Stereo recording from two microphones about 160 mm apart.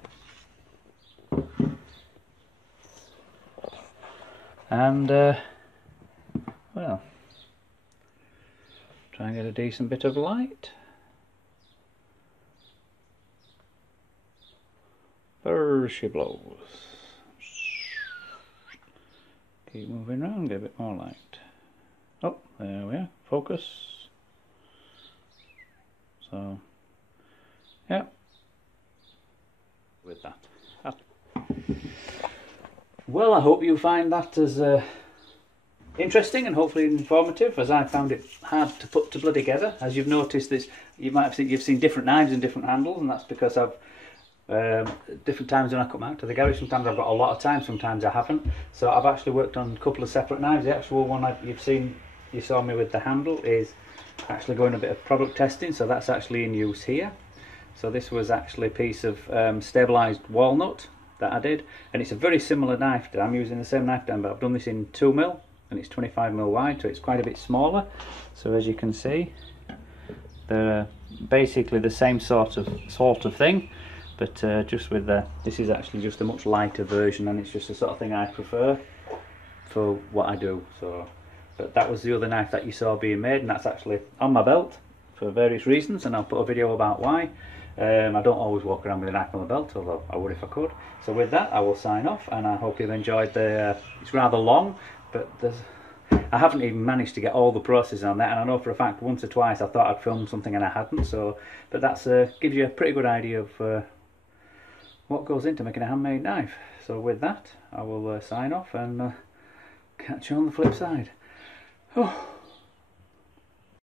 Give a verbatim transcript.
And uh, well, try and get a decent bit of light. There she blows. Keep moving around, get a bit more light. Oh, there we are. Focus. So, yeah. With that. that. Well, I hope you find that as uh, interesting and hopefully informative as I found it hard to put to bloody together. As you've noticed, this you might have seen you've seen different knives and different handles, and that's because I've um, different times when I come out to the garage. Sometimes I've got a lot of time, sometimes I haven't. So I've actually worked on a couple of separate knives. The actual one I've, you've seen, you saw me with the handle, is actually going a bit of product testing. So that's actually in use here. So this was actually a piece of um, stabilised walnut that I did, and it's a very similar knife. I'm using the same knife down, but I've done this in two mil, and it's twenty-five mil wide, so it's quite a bit smaller. So as you can see, they're basically the same sort of sort of thing, but uh, just with the this is actually just a much lighter version, and it's just the sort of thing I prefer for what I do. So, but that was the other knife that you saw being made, and that's actually on my belt for various reasons, and I'll put a video about why. Um, I don't always walk around with a knife on the belt, although I would if I could. So with that, I will sign off, and I hope you've enjoyed the. Uh, it's rather long, but there's, I haven't even managed to get all the processes on that, and I know for a fact once or twice I thought I'd filmed something and I hadn't. So, but that's uh, gives you a pretty good idea of uh, what goes into making a handmade knife. So with that, I will uh, sign off and uh, catch you on the flip side. Oh.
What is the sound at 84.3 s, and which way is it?
Speech, 15° right (ahead or behind).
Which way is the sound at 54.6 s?
10° left (ahead or behind).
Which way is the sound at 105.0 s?
5° left (ahead or behind).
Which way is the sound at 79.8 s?
5° left (ahead or behind).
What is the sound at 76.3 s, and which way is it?
Speech, 5° left (ahead or behind).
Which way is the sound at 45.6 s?
Centre (ahead or behind).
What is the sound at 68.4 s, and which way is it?
Speech, 20° right (ahead or behind).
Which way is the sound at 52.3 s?
10° left (ahead or behind).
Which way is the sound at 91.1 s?
10° left (ahead or behind).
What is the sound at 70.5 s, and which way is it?
Speech, 5° right (ahead or behind).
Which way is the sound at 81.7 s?
10° left (ahead or behind).